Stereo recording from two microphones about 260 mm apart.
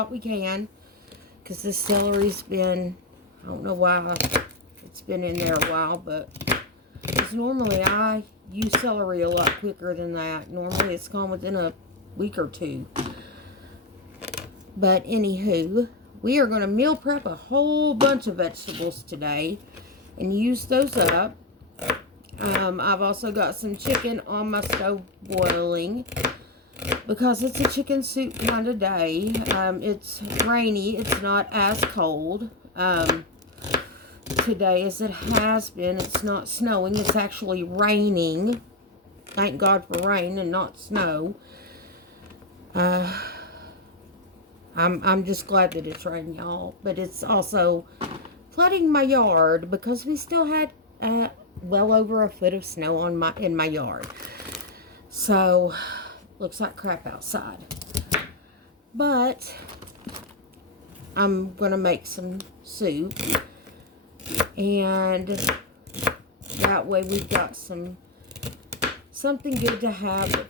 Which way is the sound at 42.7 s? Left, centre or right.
Right.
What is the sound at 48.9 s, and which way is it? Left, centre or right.
Speech, right.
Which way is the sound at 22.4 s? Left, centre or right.
Right.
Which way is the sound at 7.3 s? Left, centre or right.
Right.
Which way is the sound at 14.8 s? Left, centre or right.
Right.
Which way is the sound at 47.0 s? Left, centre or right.
Right.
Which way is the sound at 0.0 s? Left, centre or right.
Right.